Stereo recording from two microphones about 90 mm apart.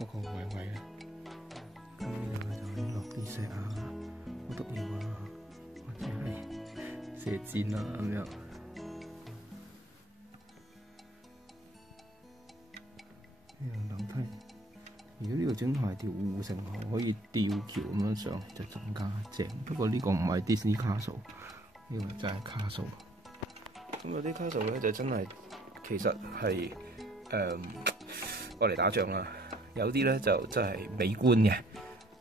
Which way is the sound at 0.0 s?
Centre (ahead or behind).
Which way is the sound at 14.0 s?
Centre (ahead or behind).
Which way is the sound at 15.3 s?
40° right (ahead or behind).